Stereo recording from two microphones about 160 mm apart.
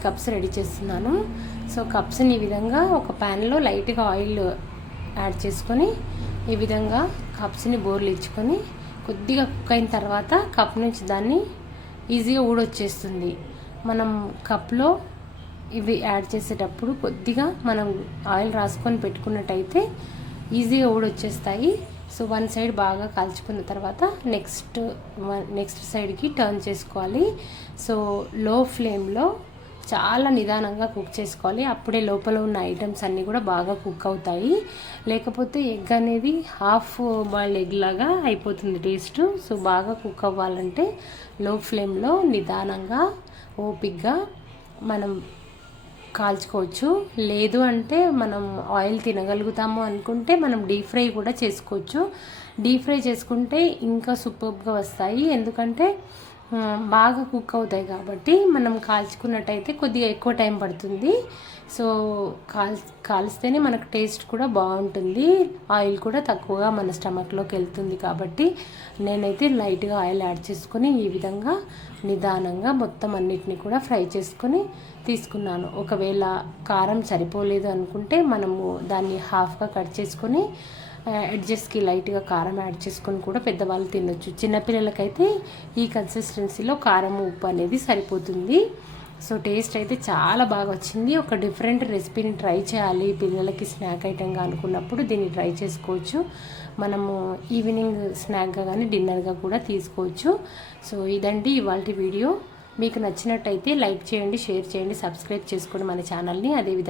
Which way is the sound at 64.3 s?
25° left (ahead or behind).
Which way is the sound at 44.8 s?
20° left (ahead or behind).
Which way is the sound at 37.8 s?
45° left (ahead or behind).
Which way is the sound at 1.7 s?
20° left (ahead or behind).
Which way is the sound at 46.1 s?
20° left (ahead or behind).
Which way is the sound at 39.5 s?
25° left (ahead or behind).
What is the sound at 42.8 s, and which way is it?
A woman's voice, 20° left (ahead or behind).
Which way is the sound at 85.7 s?
20° left (ahead or behind).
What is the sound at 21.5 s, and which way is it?
A woman's voice, 25° left (ahead or behind).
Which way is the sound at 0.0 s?
20° left (ahead or behind).